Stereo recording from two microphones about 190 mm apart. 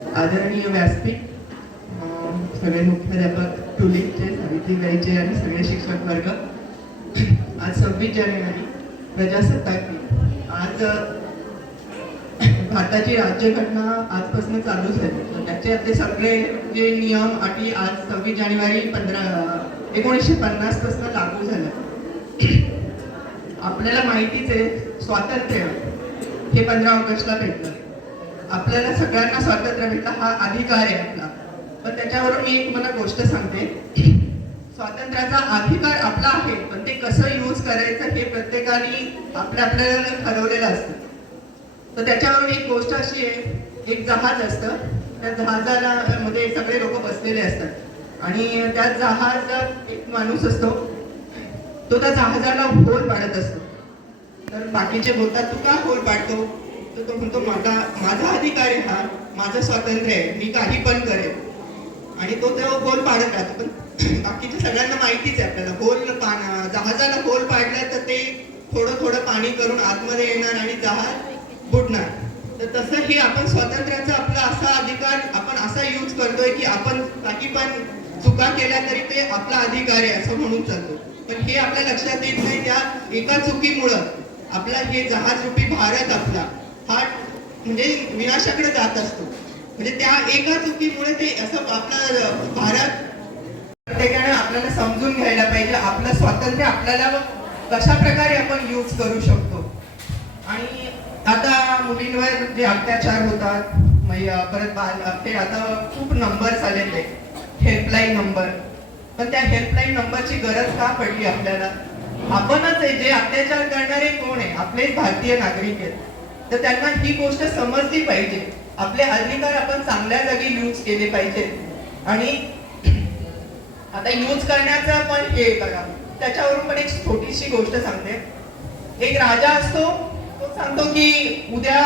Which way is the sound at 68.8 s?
40° right (ahead or behind).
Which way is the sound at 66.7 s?
40° right (ahead or behind).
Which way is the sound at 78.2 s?
40° right (ahead or behind).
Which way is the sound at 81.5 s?
40° right (ahead or behind).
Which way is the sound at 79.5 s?
40° right (ahead or behind).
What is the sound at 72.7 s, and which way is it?
Music, 40° right (ahead or behind).